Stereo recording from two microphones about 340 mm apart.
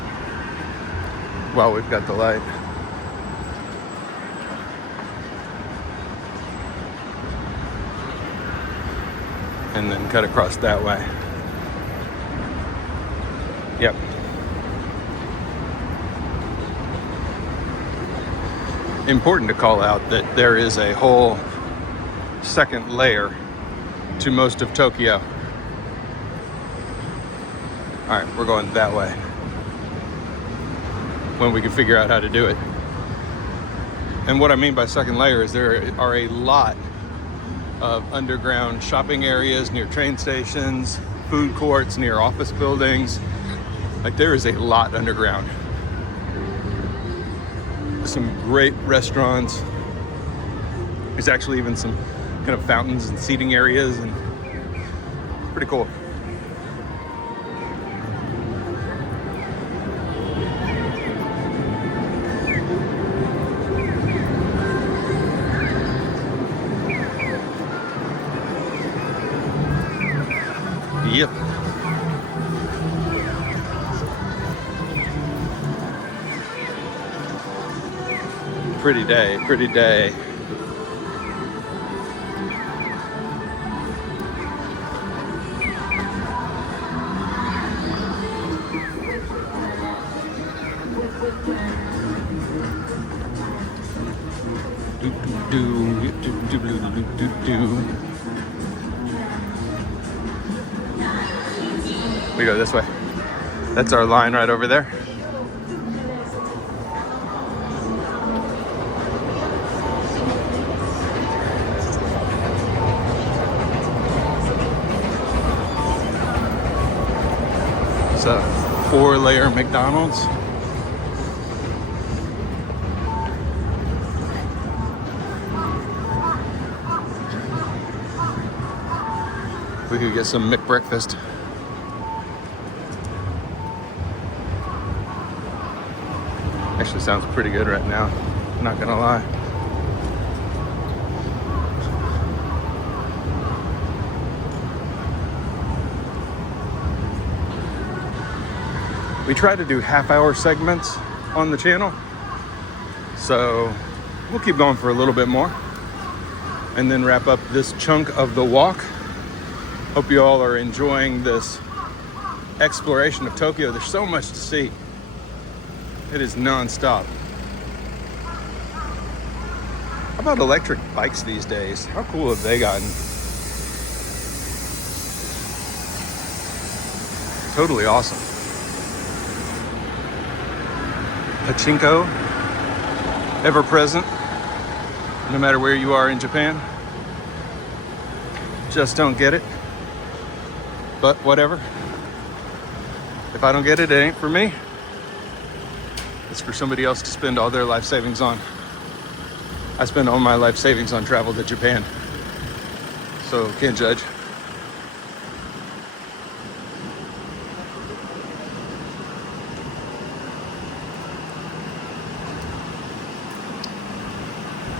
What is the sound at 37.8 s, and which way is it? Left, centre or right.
Speech, centre.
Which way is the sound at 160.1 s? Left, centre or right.
Centre.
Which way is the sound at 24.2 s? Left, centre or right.
Centre.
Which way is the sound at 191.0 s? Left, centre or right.
Centre.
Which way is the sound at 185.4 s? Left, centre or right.
Centre.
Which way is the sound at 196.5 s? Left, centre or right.
Centre.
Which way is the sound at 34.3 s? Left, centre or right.
Centre.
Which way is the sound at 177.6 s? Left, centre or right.
Centre.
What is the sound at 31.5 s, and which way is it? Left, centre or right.
Speech, centre.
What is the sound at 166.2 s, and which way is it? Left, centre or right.
Speech, centre.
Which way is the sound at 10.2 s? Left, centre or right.
Centre.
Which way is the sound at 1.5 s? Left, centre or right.
Centre.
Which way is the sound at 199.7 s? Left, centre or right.
Centre.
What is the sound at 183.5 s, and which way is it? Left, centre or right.
Speech, centre.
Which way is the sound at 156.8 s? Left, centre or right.
Centre.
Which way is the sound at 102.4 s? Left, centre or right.
Centre.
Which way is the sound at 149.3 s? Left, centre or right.
Centre.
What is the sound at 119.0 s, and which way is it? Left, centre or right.
Speech, centre.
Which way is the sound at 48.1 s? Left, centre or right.
Centre.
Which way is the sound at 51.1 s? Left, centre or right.
Centre.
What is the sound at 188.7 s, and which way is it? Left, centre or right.
Speech, centre.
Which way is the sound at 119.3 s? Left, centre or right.
Centre.